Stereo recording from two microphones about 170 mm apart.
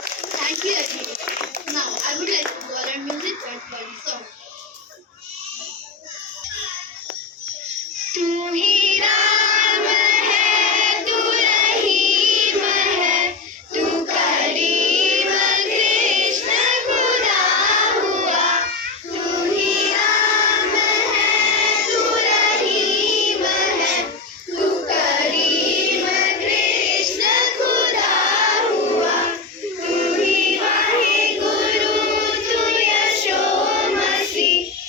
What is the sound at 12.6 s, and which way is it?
Child singing, 50° right (ahead or behind).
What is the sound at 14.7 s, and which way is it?
Choir, 45° right (ahead or behind).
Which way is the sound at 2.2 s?
55° right (ahead or behind).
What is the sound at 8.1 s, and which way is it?
Choir, 50° right (ahead or behind).